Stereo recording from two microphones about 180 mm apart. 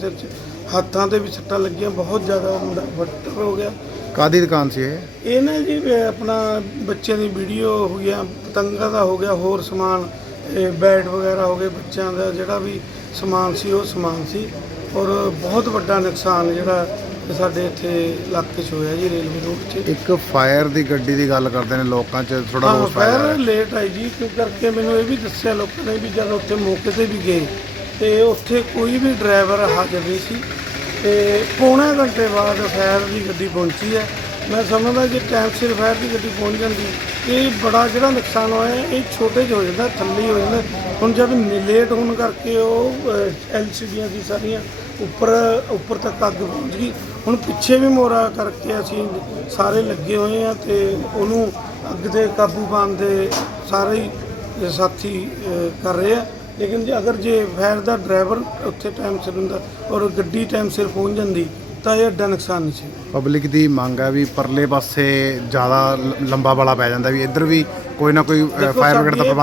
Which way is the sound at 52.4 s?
5° right (ahead or behind).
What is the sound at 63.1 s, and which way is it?
A man's voice, 25° right (ahead or behind).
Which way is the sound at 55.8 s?
10° right (ahead or behind).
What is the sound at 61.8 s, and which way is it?
A man's voice, 35° right (ahead or behind).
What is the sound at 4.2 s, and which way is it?
Speech, 20° right (ahead or behind).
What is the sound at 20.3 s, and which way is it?
Speech, 20° right (ahead or behind).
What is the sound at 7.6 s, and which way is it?
A man's voice, 5° right (ahead or behind).